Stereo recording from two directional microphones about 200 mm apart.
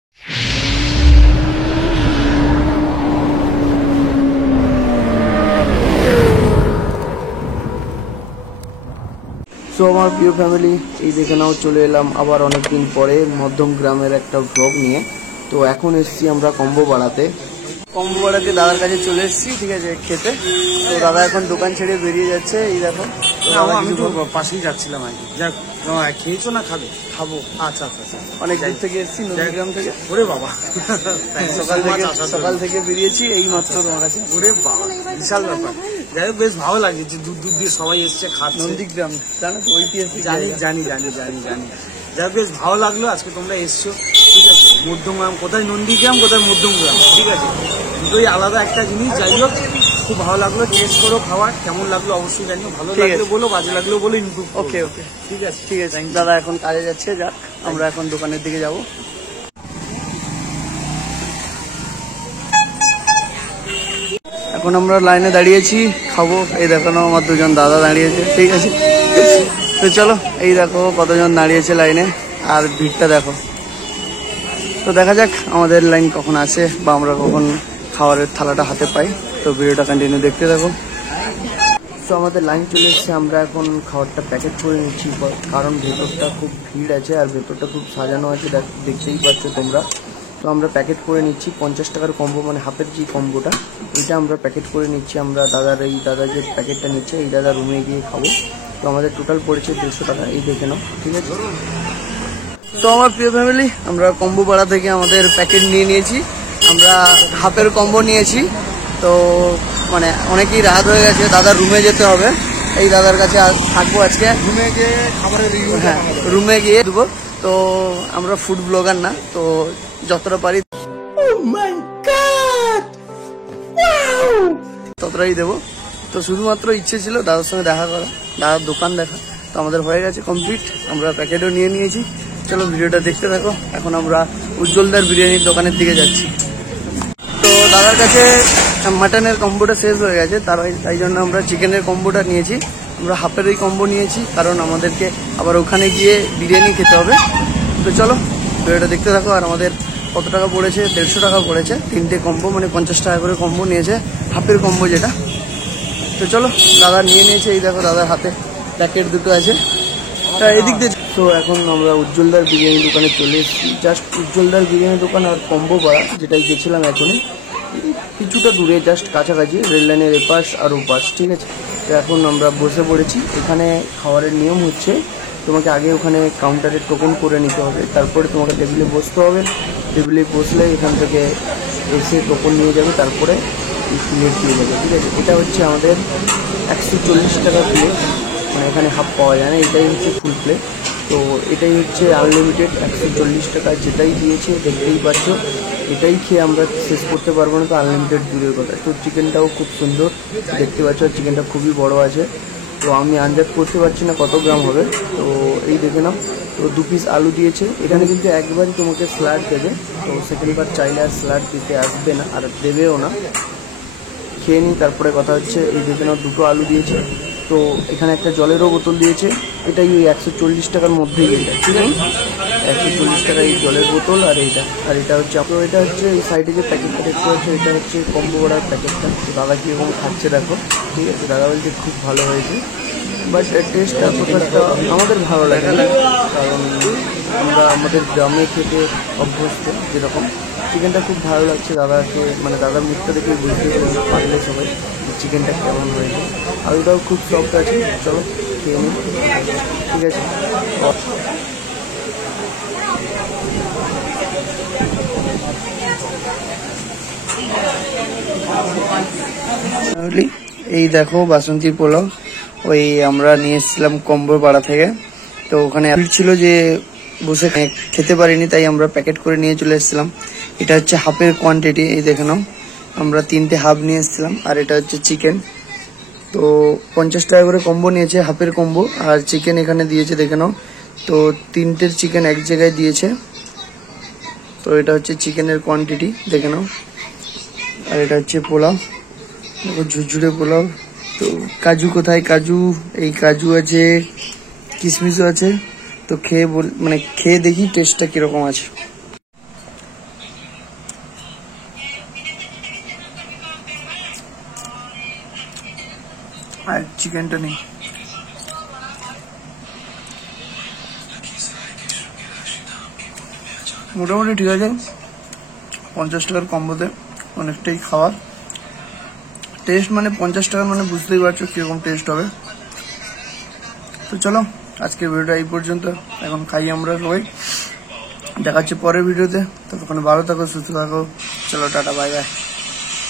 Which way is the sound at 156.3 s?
Centre (ahead or behind).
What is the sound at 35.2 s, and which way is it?
Speech, 15° left (ahead or behind).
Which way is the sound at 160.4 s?
10° left (ahead or behind).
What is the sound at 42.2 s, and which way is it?
Speech, 15° left (ahead or behind).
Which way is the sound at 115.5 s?
45° left (ahead or behind).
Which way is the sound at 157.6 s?
20° right (ahead or behind).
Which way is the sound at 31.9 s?
20° left (ahead or behind).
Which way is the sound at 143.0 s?
Centre (ahead or behind).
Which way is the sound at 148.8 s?
Centre (ahead or behind).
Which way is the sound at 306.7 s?
15° left (ahead or behind).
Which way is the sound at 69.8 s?
Centre (ahead or behind).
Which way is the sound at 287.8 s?
10° left (ahead or behind).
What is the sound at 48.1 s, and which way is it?
Speech, 15° left (ahead or behind).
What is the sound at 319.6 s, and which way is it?
Speech, centre (ahead or behind).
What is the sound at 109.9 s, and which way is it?
Speech, centre (ahead or behind).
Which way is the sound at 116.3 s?
5° left (ahead or behind).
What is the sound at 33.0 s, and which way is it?
Speech, 10° right (ahead or behind).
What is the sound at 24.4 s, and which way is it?
Speech, 15° left (ahead or behind).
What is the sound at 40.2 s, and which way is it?
Speech, 15° left (ahead or behind).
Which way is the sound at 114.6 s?
60° left (ahead or behind).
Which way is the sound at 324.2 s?
10° left (ahead or behind).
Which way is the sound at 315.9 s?
10° left (ahead or behind).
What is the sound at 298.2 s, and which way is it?
Speech, 10° left (ahead or behind).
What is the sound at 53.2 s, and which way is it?
Speech, 15° left (ahead or behind).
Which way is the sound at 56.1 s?
10° right (ahead or behind).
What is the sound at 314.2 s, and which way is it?
Speech, 10° left (ahead or behind).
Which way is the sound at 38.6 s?
Centre (ahead or behind).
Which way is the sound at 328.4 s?
10° left (ahead or behind).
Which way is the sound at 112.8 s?
20° right (ahead or behind).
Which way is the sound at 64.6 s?
5° left (ahead or behind).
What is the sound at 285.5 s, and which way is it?
Speech, centre (ahead or behind).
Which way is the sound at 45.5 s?
15° left (ahead or behind).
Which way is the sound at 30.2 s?
15° left (ahead or behind).